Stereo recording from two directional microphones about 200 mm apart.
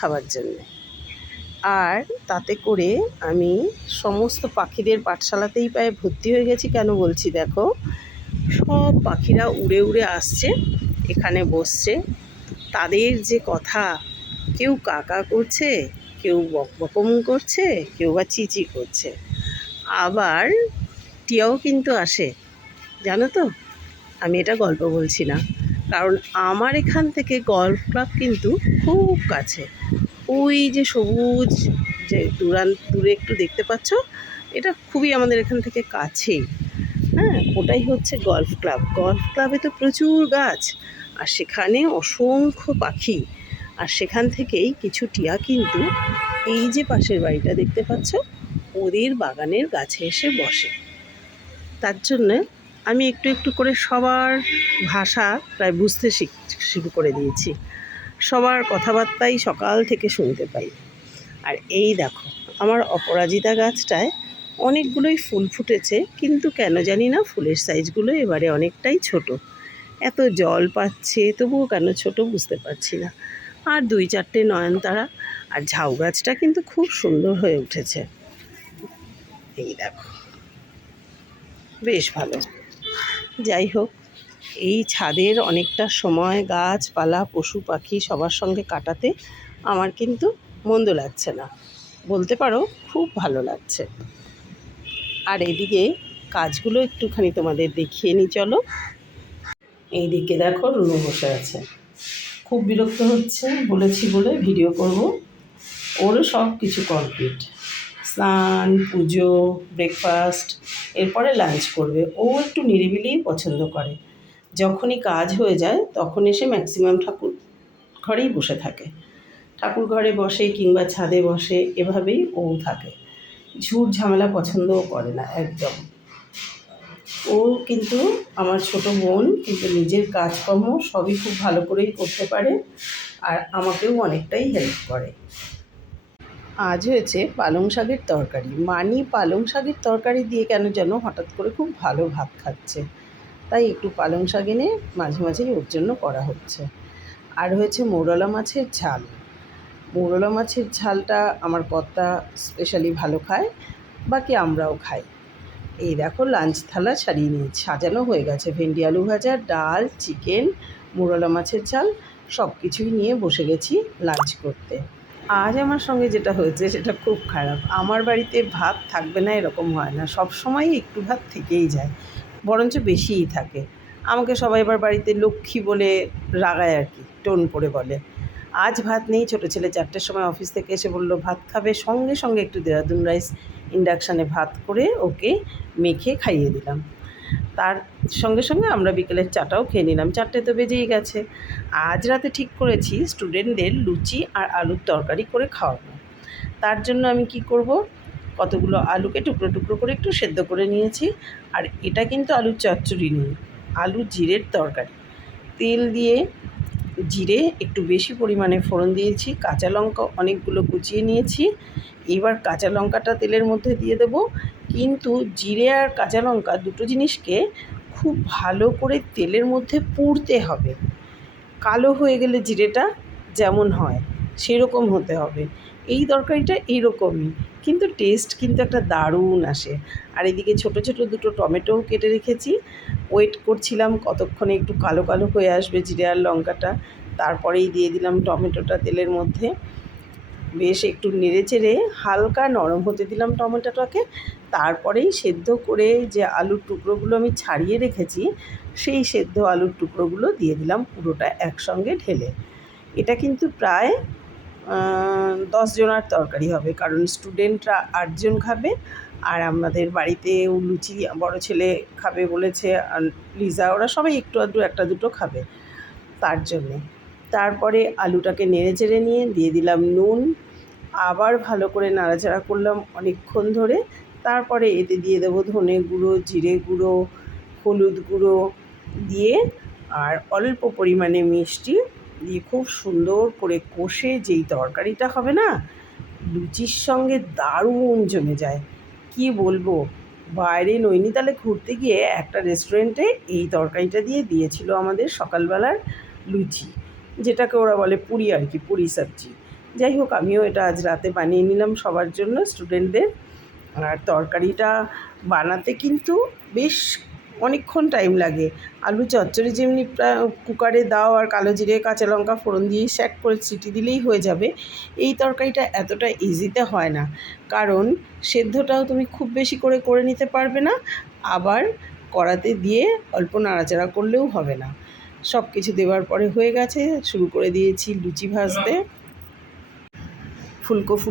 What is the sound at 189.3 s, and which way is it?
Speech, 5° right (ahead or behind).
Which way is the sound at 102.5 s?
10° left (ahead or behind).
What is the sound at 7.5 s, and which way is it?
Speech, 5° left (ahead or behind).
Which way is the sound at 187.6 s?
5° right (ahead or behind).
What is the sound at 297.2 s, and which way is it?
Speech, 10° right (ahead or behind).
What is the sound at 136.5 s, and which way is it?
A woman's voice, 10° right (ahead or behind).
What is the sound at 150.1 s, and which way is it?
Speech, 5° right (ahead or behind).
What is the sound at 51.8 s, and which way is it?
Speech, 5° right (ahead or behind).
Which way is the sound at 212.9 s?
5° left (ahead or behind).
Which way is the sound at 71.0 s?
15° right (ahead or behind).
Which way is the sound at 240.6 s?
Centre (ahead or behind).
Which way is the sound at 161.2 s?
5° right (ahead or behind).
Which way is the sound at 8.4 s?
10° right (ahead or behind).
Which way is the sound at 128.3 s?
10° left (ahead or behind).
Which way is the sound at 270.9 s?
10° right (ahead or behind).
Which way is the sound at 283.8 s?
10° right (ahead or behind).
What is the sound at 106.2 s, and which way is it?
Speech, 5° left (ahead or behind).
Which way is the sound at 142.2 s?
5° right (ahead or behind).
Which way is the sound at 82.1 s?
20° right (ahead or behind).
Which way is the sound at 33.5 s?
10° left (ahead or behind).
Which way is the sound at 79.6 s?
5° right (ahead or behind).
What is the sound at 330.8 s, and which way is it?
Speech, 5° right (ahead or behind).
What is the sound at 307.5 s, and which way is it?
Speech, 5° right (ahead or behind).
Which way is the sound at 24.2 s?
5° right (ahead or behind).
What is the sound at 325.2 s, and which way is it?
Speech, 5° right (ahead or behind).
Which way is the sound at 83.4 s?
15° right (ahead or behind).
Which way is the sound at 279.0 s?
10° right (ahead or behind).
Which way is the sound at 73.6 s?
10° right (ahead or behind).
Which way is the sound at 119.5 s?
10° left (ahead or behind).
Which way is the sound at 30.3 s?
Centre (ahead or behind).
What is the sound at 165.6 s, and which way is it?
A man's voice, 5° right (ahead or behind).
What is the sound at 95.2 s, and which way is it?
Speech, centre (ahead or behind).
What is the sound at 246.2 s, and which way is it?
Speech, centre (ahead or behind).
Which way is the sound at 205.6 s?
Centre (ahead or behind).